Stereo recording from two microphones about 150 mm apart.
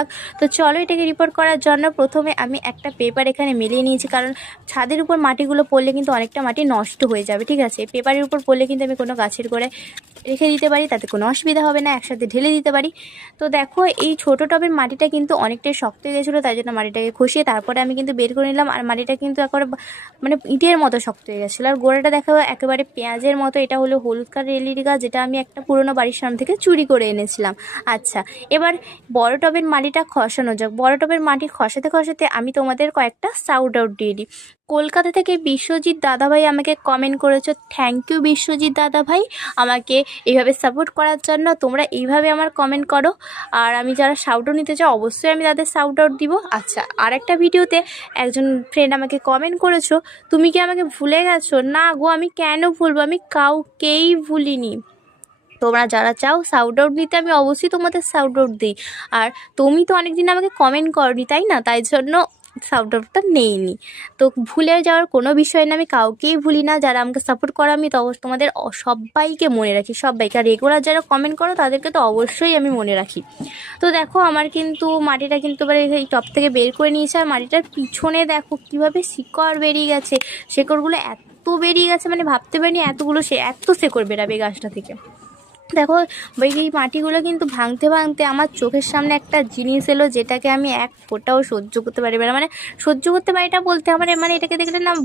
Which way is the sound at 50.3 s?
10° right (ahead or behind).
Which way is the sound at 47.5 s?
10° right (ahead or behind).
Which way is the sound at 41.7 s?
10° right (ahead or behind).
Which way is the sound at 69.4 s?
10° right (ahead or behind).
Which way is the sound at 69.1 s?
20° right (ahead or behind).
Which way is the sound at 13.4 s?
15° right (ahead or behind).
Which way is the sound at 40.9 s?
25° right (ahead or behind).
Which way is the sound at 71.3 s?
15° right (ahead or behind).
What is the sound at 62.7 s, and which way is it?
A woman's voice, 20° right (ahead or behind).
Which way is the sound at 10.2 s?
30° right (ahead or behind).